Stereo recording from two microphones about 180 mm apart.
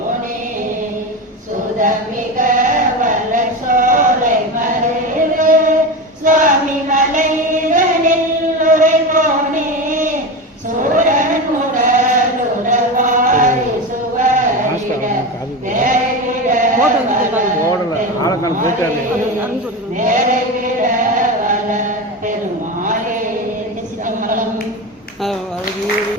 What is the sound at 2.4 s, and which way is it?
Chant, 45° right (ahead or behind).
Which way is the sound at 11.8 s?
45° right (ahead or behind).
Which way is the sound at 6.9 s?
45° right (ahead or behind).